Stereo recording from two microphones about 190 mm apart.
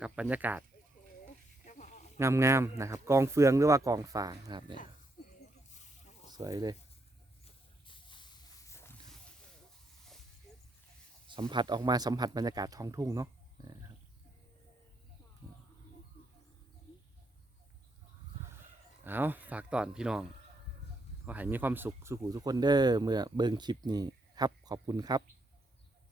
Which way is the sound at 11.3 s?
25° right (ahead or behind).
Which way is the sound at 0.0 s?
10° right (ahead or behind).